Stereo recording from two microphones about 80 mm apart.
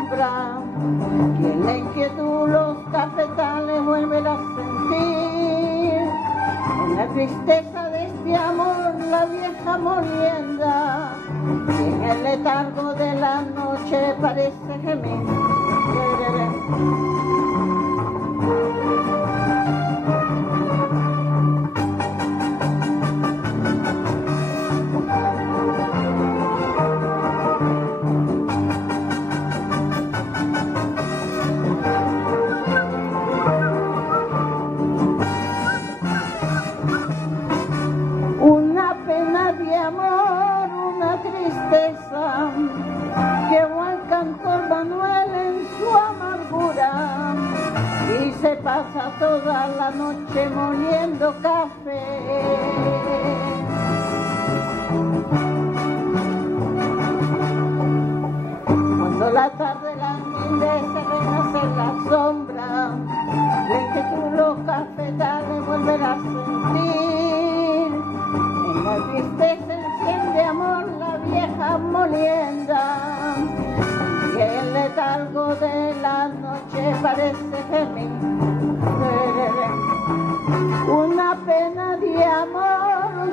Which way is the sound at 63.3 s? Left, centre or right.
Left.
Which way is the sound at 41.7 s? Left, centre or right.
Left.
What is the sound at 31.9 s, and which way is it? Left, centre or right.
Music, left.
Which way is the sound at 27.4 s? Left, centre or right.
Left.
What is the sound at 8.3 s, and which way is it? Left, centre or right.
Speech, left.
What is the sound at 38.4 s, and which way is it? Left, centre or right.
Music, left.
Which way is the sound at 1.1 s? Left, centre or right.
Left.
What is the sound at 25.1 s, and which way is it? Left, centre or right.
Music, left.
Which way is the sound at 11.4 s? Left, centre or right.
Left.